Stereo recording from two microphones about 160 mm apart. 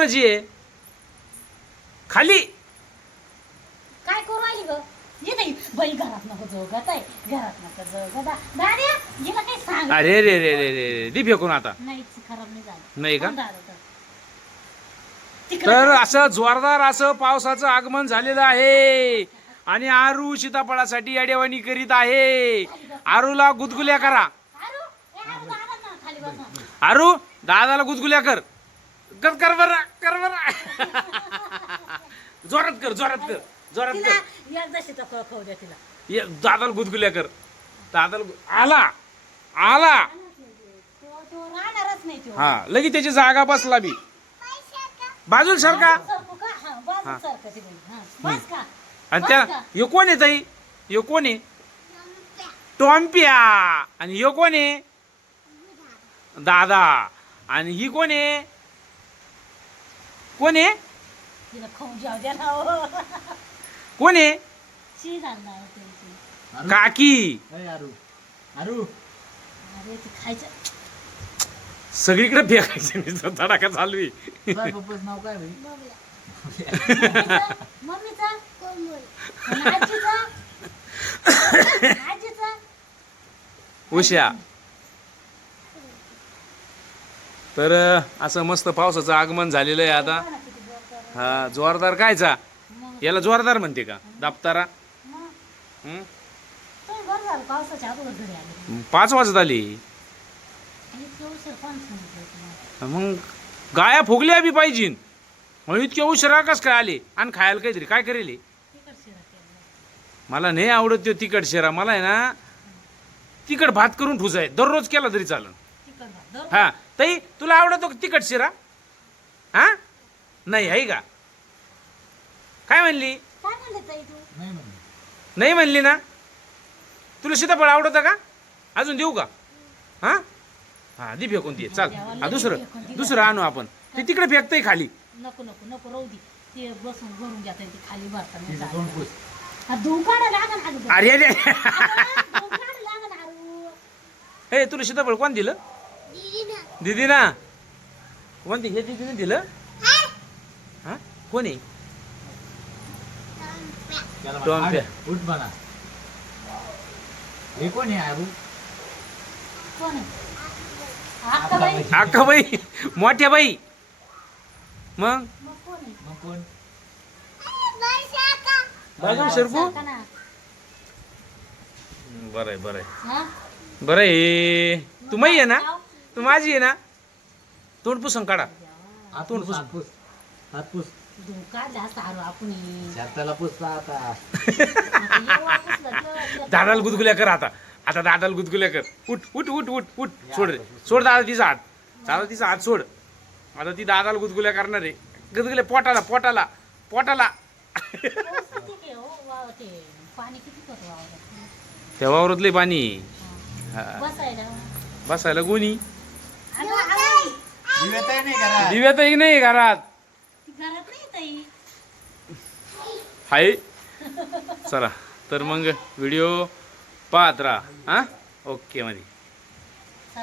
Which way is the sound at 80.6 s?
10° left (ahead or behind).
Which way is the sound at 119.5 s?
Centre (ahead or behind).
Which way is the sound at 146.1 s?
25° left (ahead or behind).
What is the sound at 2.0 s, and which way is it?
Speech, 15° left (ahead or behind).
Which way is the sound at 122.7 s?
Centre (ahead or behind).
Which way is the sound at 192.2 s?
15° left (ahead or behind).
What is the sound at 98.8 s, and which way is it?
Speech, 10° left (ahead or behind).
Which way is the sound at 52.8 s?
10° left (ahead or behind).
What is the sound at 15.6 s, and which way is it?
A man's voice, 20° left (ahead or behind).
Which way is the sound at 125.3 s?
Centre (ahead or behind).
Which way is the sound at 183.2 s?
35° right (ahead or behind).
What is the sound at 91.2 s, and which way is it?
A man's voice, 15° left (ahead or behind).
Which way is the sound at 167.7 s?
5° right (ahead or behind).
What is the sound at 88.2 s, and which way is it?
Speech, 25° left (ahead or behind).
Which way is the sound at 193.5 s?
Centre (ahead or behind).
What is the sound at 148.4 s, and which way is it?
A woman's voice, 20° left (ahead or behind).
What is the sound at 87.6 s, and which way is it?
Speech, 25° left (ahead or behind).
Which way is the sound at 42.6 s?
Centre (ahead or behind).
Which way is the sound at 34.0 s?
70° left (ahead or behind).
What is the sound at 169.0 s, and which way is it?
Speech, 25° left (ahead or behind).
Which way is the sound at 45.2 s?
25° left (ahead or behind).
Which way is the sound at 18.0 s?
15° left (ahead or behind).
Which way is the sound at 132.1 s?
10° left (ahead or behind).